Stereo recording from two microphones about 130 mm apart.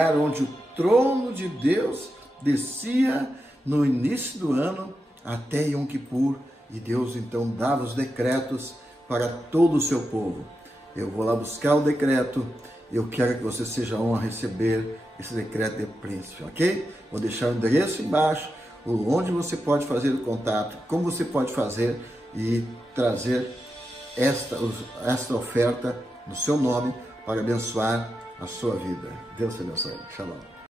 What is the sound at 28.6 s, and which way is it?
Speech, 5° right (ahead or behind).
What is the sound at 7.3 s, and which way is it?
A man's voice, 20° right (ahead or behind).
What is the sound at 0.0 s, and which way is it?
Speech, 15° right (ahead or behind).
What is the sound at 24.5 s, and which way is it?
A man's voice, 10° right (ahead or behind).